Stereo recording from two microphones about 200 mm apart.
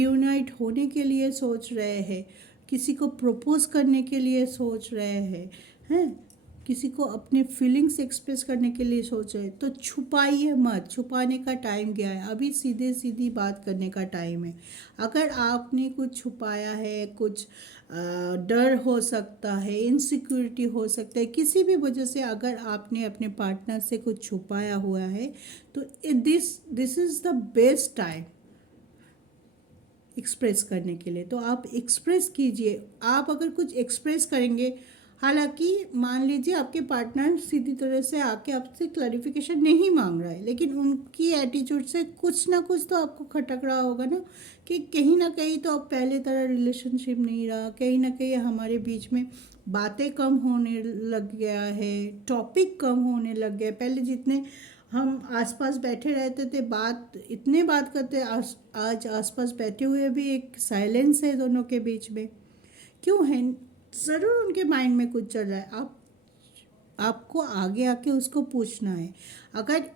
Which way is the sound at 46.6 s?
50° right (ahead or behind).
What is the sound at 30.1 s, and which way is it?
A woman's voice, 50° right (ahead or behind).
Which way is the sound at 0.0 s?
55° right (ahead or behind).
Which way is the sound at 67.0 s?
50° right (ahead or behind).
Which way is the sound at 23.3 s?
55° right (ahead or behind).